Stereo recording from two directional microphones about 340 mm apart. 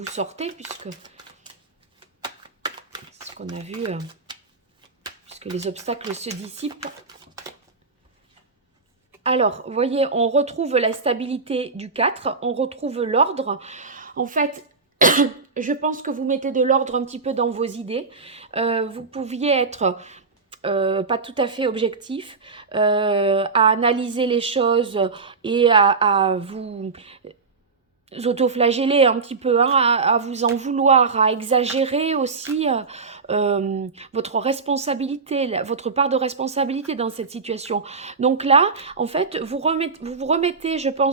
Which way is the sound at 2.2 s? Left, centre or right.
Centre.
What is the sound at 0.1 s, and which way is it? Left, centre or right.
Speech, centre.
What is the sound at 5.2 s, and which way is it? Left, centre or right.
Speech, centre.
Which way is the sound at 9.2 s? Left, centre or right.
Centre.